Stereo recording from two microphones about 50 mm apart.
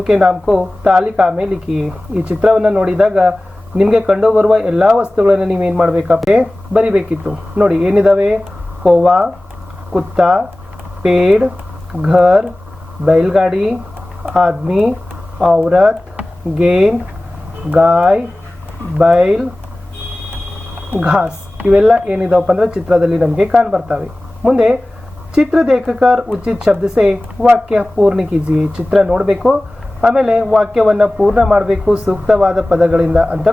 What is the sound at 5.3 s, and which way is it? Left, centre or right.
Speech, centre.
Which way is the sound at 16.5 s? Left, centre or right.
Right.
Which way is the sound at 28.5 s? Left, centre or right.
Centre.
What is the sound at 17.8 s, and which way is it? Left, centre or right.
Speech, centre.